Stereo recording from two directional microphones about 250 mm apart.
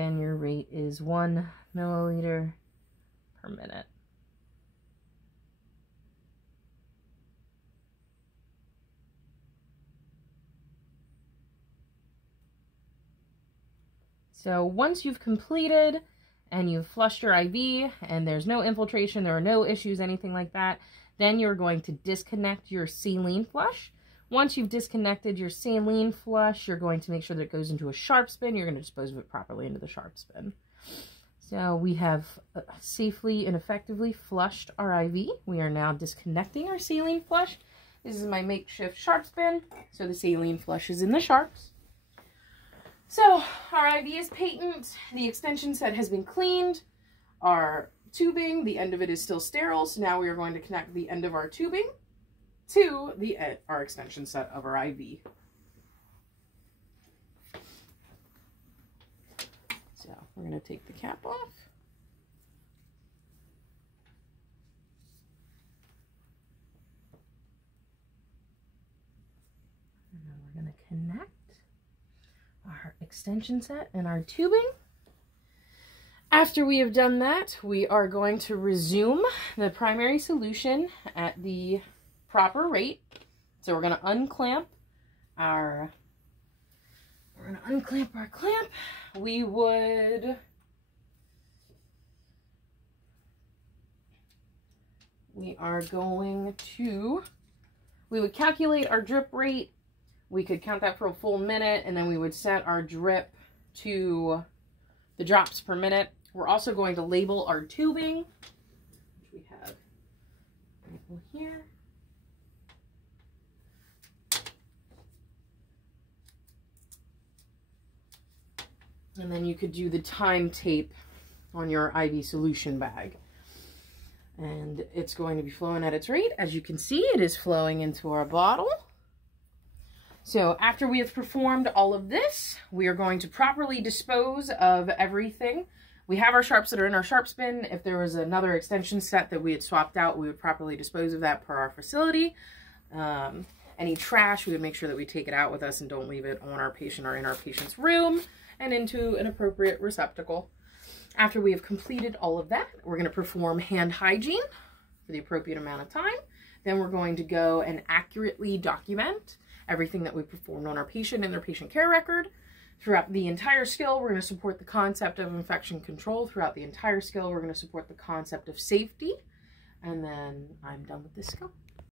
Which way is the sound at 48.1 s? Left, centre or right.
Centre.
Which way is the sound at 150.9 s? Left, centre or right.
Centre.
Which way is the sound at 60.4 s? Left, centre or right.
Centre.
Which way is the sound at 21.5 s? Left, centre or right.
Centre.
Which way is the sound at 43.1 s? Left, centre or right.
Centre.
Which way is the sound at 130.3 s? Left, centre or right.
Centre.